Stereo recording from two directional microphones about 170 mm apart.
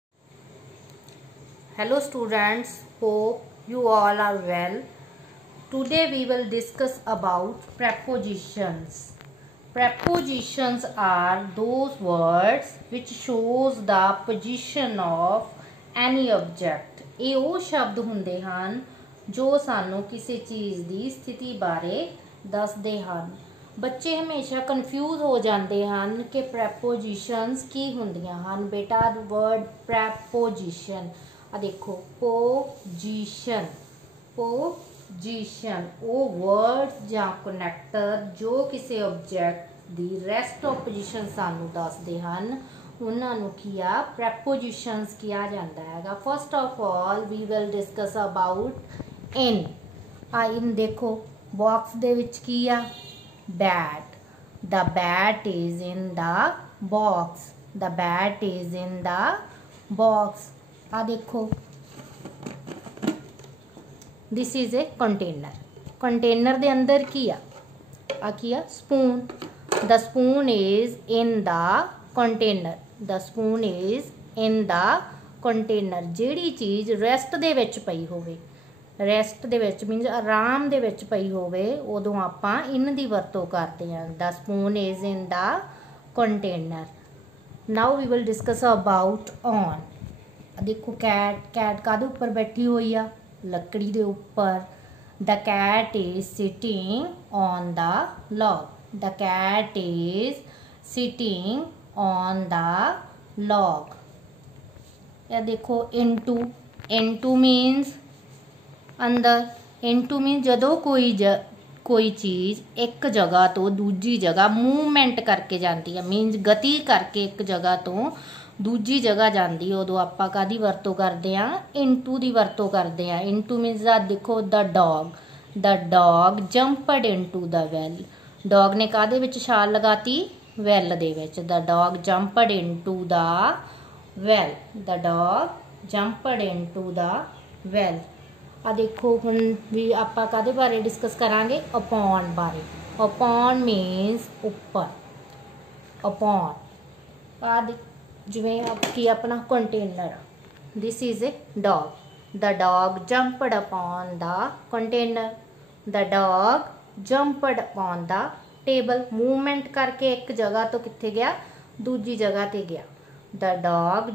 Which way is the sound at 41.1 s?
25° right (ahead or behind).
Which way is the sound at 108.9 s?
20° right (ahead or behind).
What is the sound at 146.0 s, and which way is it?
A woman's voice, 25° right (ahead or behind).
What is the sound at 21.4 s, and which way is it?
A woman's voice, 20° right (ahead or behind).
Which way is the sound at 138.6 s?
40° right (ahead or behind).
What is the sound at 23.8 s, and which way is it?
A woman's voice, 25° right (ahead or behind).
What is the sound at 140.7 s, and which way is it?
A woman's voice, 30° right (ahead or behind).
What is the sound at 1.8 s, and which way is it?
A woman's voice, 20° right (ahead or behind).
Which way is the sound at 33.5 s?
25° right (ahead or behind).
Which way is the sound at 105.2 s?
30° right (ahead or behind).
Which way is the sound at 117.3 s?
25° right (ahead or behind).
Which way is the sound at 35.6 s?
20° right (ahead or behind).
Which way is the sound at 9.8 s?
25° right (ahead or behind).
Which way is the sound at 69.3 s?
30° right (ahead or behind).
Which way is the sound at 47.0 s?
25° right (ahead or behind).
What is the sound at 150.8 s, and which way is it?
A woman's voice, 5° right (ahead or behind).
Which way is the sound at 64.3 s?
10° right (ahead or behind).